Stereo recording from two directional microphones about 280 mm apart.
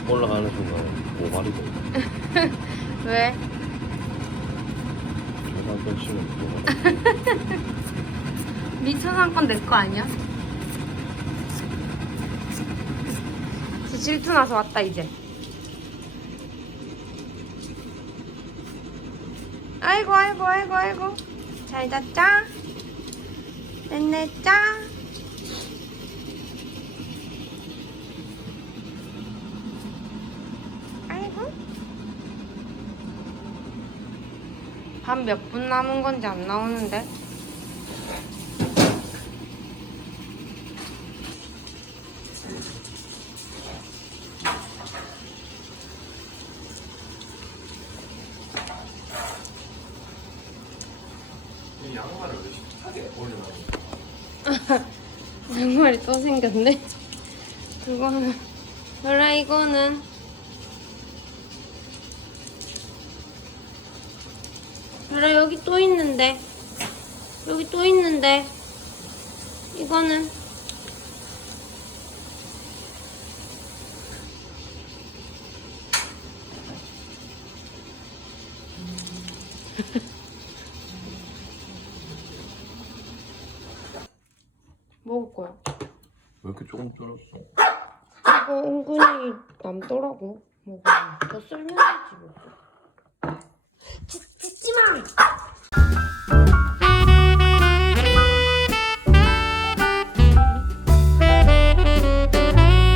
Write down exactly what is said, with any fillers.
올라가는 순간 오마리 돼. 왜? 미천상권 치면 미천상권 내 거 아니야? 질투 나서 왔다 이제. 아이고 아이고 아이고 아이고 잘 잤자? 넷넷자? 아이고 밥 몇 분 남은 건지 안 나오는데. 이 양말을 왜 식탁에 올려놔? 양말이 또 생겼네. 그거는 그래 이거는 그래 여기 또 있는데 여기 또 있는데 이거는 먹을 거야. 왜 이렇게 조금 졸였어? 이거 은근히 남더라고. 먹어. 더 썰면 되지 뭐. 찢지 마!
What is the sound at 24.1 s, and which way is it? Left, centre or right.
Speech, centre.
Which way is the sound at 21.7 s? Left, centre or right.
Centre.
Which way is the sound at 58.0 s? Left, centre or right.
Left.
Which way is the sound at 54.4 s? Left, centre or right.
Centre.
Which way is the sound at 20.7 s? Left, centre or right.
Centre.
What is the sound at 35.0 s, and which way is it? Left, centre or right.
Speech, centre.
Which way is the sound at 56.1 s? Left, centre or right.
Left.